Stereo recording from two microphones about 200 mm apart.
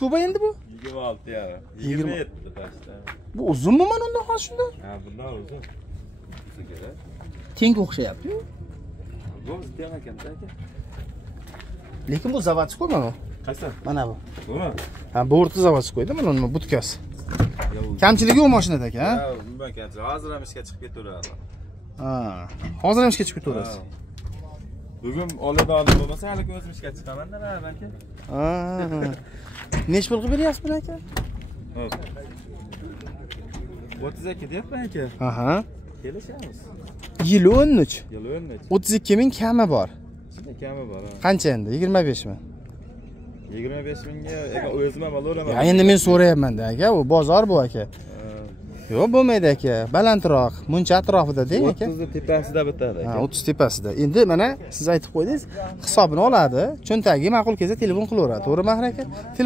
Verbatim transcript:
Bu endi bu? yigirma olti yarim. yigirma yetti pastda. Bu uzunmi mana undan hozir shunda? Ha, bundan uzun. Bizga kerak. Teng o'xshayapti-ku. Bu teng ekan-da aka. Lekin bu zavodskoy mana. Qaysi? Mana bu. Buni? Ha, bu o'rta zavodskoyda mana nima butkasi. Kamchiligi yo'q mashinada aka, ha? Ha, bundan kamchilik. Hozir ham ishga chiqib ketaveradi. Ha, hozir ham ishga chiqib ketaverasiz. Bugun olib olib bo'lmasa, hali o'zim ishga chiqaman-da, aka. Ha. Nech pul qilib beryapsiz buni aka? Hop. o'ttiz ikki deyapman aka. Aha. Kelishamiz. Yil o'n uch. Yil o'n uch. o'ttiz ikki ming kami bor. Shunday kami bor. Qancha endi? yigirma besh ming. yigirma besh mingga aka o'zim ham olaman. Ya endi men so'rayapman-da aka, u bozor bu aka. Yo'q, bo'lmaydi aka. Balandroq, muncha atrofida deng aka. o'ttiz tepasida bitadi aka. Ha, o'ttiz tepasida. Endi mana siz aytib qo'ydingiz, hisobini oladi. Cho'ntagiga ma'qul kelsa telefon qilaveradi. To'g'rimi Mahir aka?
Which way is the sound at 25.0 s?
30° left (ahead or behind).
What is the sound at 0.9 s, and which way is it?
Speech, 35° left (ahead or behind).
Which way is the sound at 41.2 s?
Centre (ahead or behind).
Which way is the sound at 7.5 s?
25° right (ahead or behind).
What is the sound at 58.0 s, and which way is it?
Speech, 10° left (ahead or behind).